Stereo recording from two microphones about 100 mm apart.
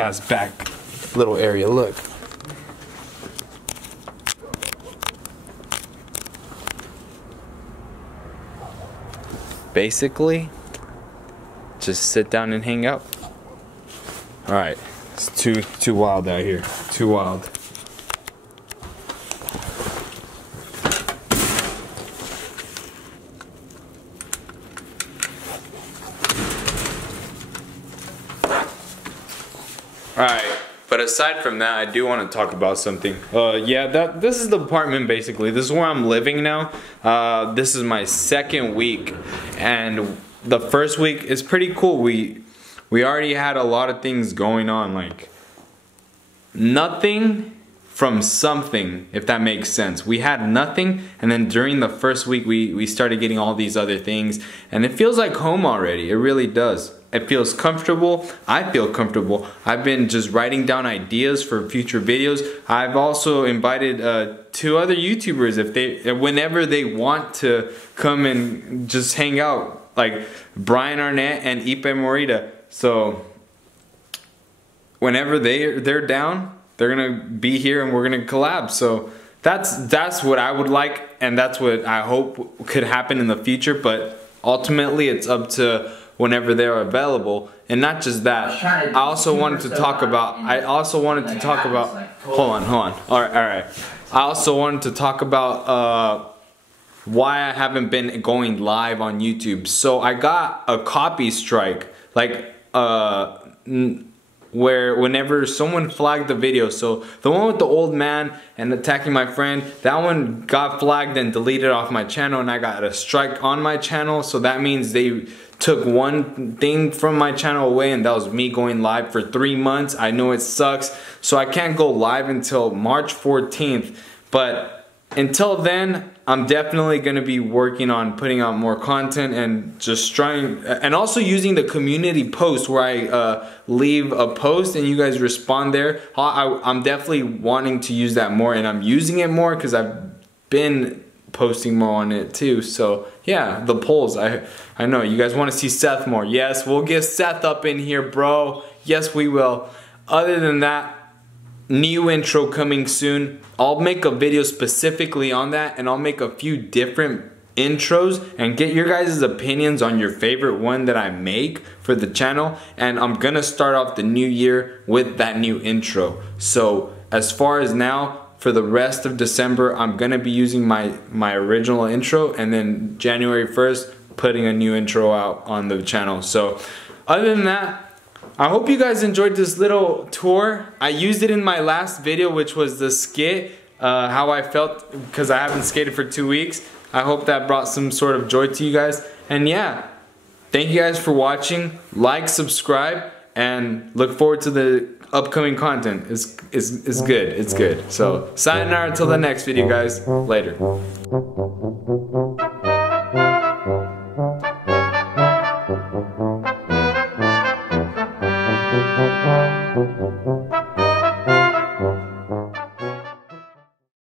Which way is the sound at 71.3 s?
Centre (ahead or behind).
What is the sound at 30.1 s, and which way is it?
Speech, centre (ahead or behind).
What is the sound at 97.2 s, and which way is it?
Speech, centre (ahead or behind).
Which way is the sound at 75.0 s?
Centre (ahead or behind).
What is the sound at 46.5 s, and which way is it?
Speech, 5° right (ahead or behind).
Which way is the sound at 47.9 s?
5° right (ahead or behind).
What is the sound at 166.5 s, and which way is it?
Speech, centre (ahead or behind).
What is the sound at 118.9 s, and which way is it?
A man's voice, centre (ahead or behind).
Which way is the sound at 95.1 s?
Centre (ahead or behind).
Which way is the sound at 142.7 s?
Centre (ahead or behind).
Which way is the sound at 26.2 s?
20° left (ahead or behind).